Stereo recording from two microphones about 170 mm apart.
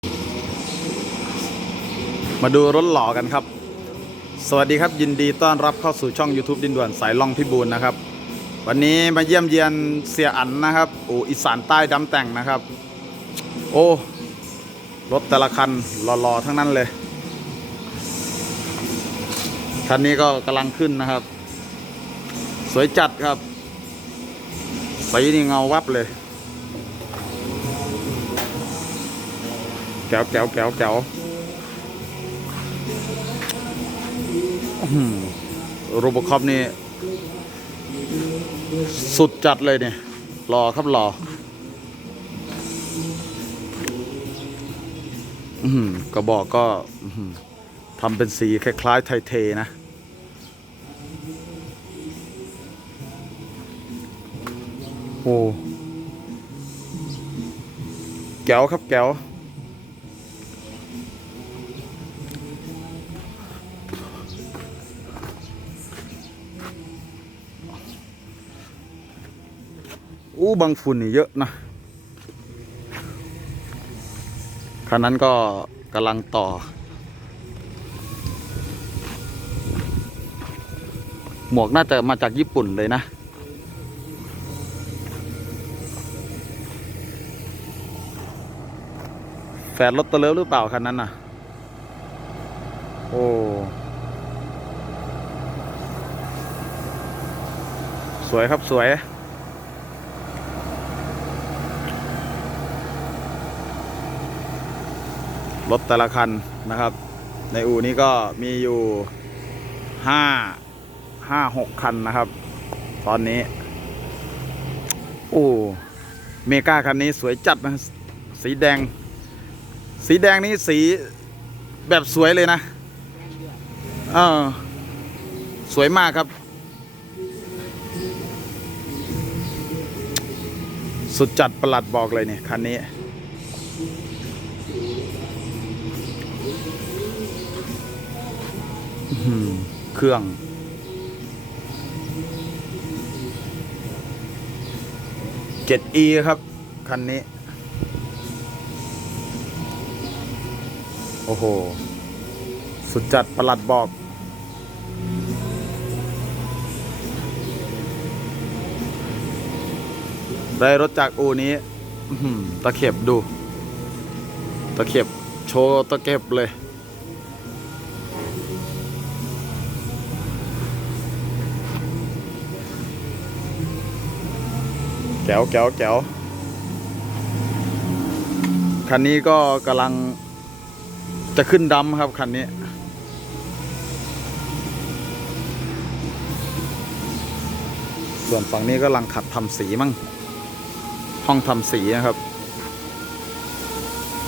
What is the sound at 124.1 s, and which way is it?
Speech, 5° right (ahead or behind).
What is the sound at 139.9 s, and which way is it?
Speech, 10° right (ahead or behind).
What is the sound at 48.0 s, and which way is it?
Speech, centre (ahead or behind).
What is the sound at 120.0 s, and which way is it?
Speech, 10° right (ahead or behind).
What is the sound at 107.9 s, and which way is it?
Speech, 5° left (ahead or behind).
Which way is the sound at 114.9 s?
10° right (ahead or behind).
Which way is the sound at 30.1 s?
Centre (ahead or behind).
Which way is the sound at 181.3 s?
5° right (ahead or behind).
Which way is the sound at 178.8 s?
5° right (ahead or behind).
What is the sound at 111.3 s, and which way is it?
Speech, 10° right (ahead or behind).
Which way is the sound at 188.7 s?
15° left (ahead or behind).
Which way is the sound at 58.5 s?
Centre (ahead or behind).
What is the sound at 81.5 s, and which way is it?
Speech, 5° right (ahead or behind).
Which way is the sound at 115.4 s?
10° right (ahead or behind).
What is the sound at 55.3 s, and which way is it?
Speech, 10° right (ahead or behind).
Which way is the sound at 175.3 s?
Centre (ahead or behind).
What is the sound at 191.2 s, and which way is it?
Speech, 5° right (ahead or behind).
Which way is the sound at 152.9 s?
15° right (ahead or behind).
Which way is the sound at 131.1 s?
Centre (ahead or behind).